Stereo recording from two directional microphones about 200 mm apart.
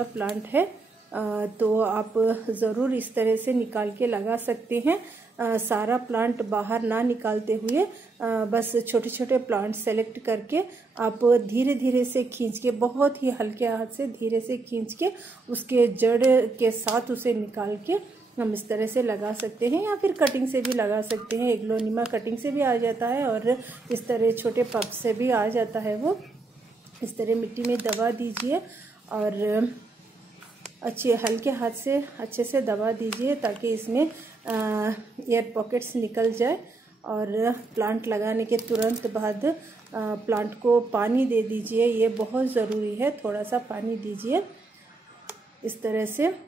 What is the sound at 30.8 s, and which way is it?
Speech, 10° right (ahead or behind).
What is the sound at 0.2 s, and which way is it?
Speech, 10° right (ahead or behind).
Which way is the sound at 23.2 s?
10° right (ahead or behind).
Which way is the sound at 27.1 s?
10° right (ahead or behind).